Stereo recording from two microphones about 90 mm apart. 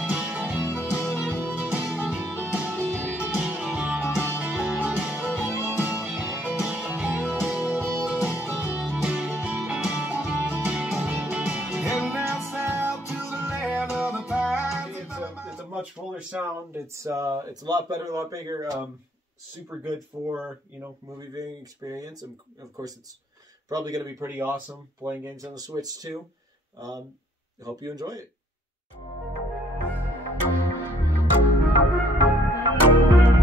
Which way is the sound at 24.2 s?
20° right (ahead or behind).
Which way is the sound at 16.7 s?
30° right (ahead or behind).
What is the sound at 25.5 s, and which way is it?
Speech, 45° right (ahead or behind).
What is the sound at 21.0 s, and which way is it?
Speech, 40° right (ahead or behind).